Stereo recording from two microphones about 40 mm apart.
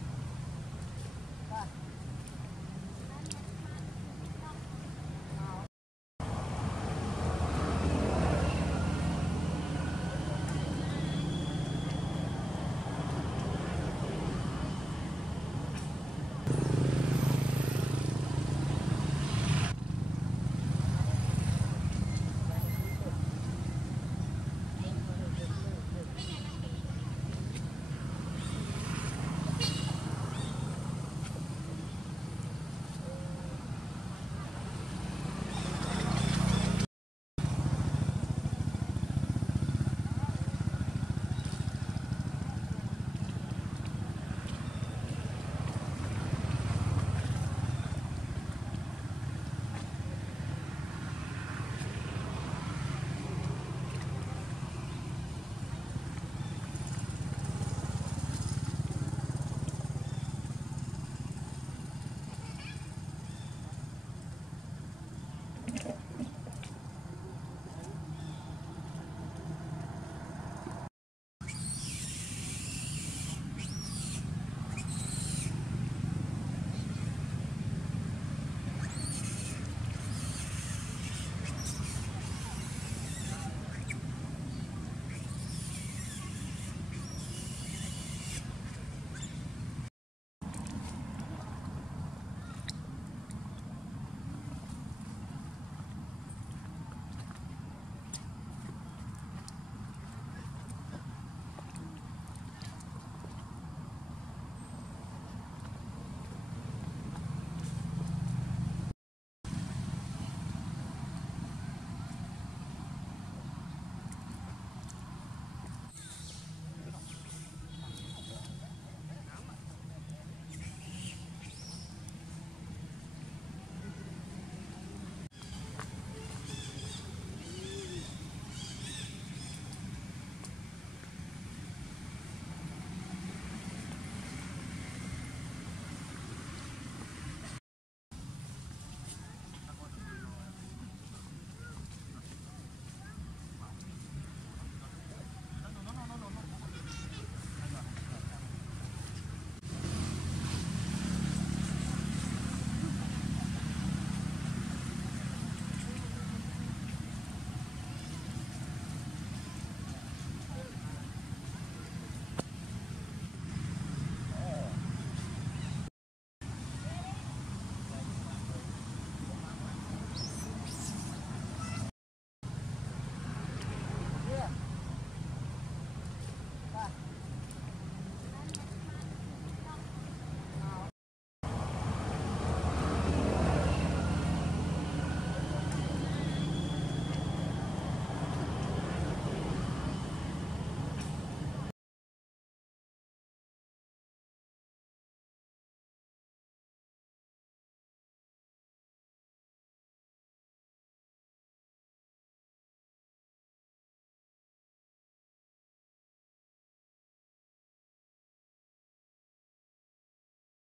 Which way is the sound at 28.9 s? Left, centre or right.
Right.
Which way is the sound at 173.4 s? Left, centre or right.
Centre.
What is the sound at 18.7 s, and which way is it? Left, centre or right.
Vehicle, centre.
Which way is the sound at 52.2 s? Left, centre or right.
Centre.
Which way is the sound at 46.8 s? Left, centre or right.
Centre.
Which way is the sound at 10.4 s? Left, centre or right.
Centre.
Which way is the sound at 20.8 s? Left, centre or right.
Right.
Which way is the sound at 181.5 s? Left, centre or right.
Centre.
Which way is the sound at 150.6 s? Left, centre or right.
Centre.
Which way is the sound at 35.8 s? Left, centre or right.
Centre.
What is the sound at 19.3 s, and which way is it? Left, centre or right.
Vehicle, right.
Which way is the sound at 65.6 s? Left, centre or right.
Centre.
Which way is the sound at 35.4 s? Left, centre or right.
Centre.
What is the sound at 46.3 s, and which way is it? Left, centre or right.
Vehicle, centre.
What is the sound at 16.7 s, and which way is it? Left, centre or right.
Vehicle, centre.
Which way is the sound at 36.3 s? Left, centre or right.
Right.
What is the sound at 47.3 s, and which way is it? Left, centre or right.
Vehicle, right.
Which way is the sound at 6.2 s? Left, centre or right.
Centre.